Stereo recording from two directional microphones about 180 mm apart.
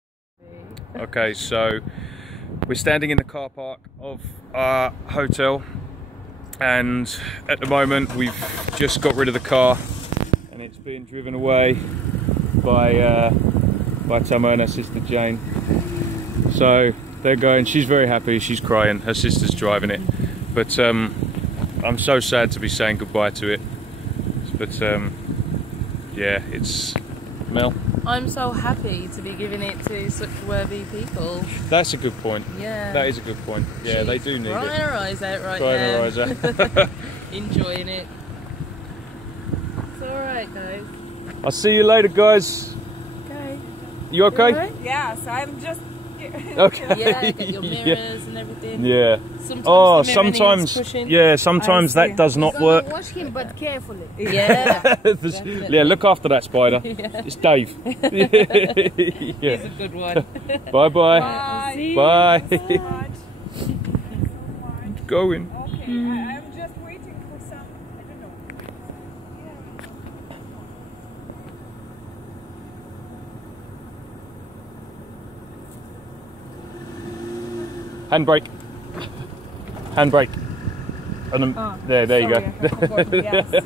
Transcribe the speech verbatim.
Okay, so we're standing in the car park of our hotel, and at the moment we've just got rid of the car and it's being driven away by uh, by Tama and her sister Jane. So they're going, she's very happy, she's crying, her sister's driving it, but um, I'm so sad to be saying goodbye to it. But um, yeah, it's Mel. I'm so happy to be giving it to such worthy people. That's a good point. Yeah. That is a good point. Yeah, She's they do need crying it. Crying her eyes out right crying now. Crying her eyes out. Enjoying it. It's alright, guys. I'll see you later, guys. Okay. You okay? You right? Yeah, so I'm just... okay. Yeah, get your mirrors yeah. and everything. Yeah. Sometimes oh, sometimes, yeah, sometimes that does not work. Wash him, but carefully. Yeah. Yeah, look after that spider. Yeah. It's Dave. Yeah. He's a good one. Bye bye. Bye. Bye. Bye. Bye. Going. Okay, mm. I'm just waiting for some. I don't know. Handbrake. Handbrake. And oh, there, there sorry, you go. Yes.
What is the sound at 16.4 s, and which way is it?
Speech, 45° right (ahead or behind).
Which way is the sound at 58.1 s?
30° right (ahead or behind).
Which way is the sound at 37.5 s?
35° right (ahead or behind).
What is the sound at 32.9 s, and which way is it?
Speech, 25° left (ahead or behind).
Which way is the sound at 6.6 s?
Centre (ahead or behind).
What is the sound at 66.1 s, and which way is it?
Speech, 50° left (ahead or behind).